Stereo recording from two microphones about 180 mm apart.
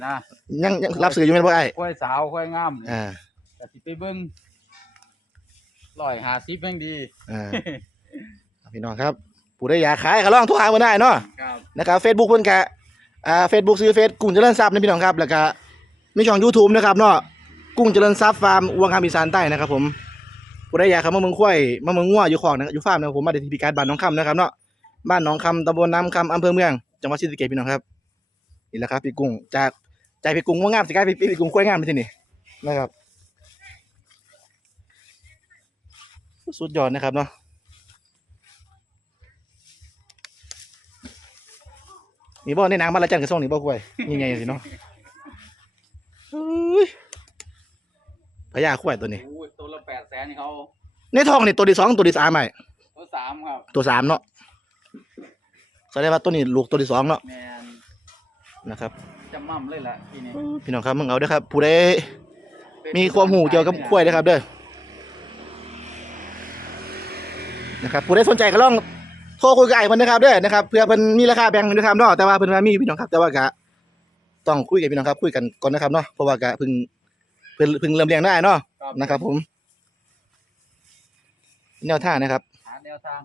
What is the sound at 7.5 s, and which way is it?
Speech, 10° left (ahead or behind).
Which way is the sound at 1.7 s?
15° left (ahead or behind).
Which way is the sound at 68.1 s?
10° right (ahead or behind).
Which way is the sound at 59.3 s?
65° right (ahead or behind).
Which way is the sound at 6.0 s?
30° left (ahead or behind).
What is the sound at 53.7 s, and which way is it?
Speech, 10° left (ahead or behind).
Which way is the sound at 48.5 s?
Centre (ahead or behind).